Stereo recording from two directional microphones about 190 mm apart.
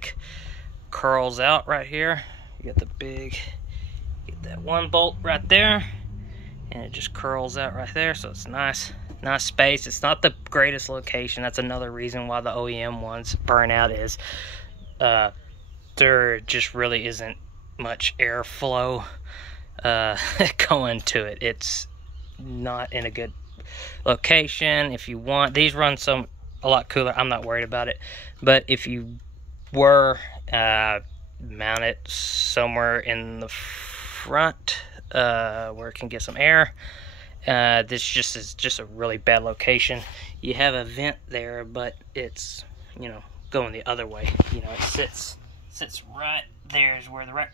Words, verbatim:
curls out right here. You got the big, get that one bolt right there, and it just curls out right there, so it's nice, nice space. It's not the greatest location. That's another reason why the O E M ones burn out, is uh, there just really isn't much airflow uh, going to it. It's not in a good location. If you want, these run some a lot cooler. I'm not worried about it, but if you were uh, mount it somewhere in the front uh, where it can get some air, uh, this just is just a really bad location. You have a vent there, but it's, you know, going the other way. You know, it sits sits right there is where the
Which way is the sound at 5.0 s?
5° right (ahead or behind).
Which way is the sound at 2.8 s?
5° left (ahead or behind).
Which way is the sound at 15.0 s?
25° right (ahead or behind).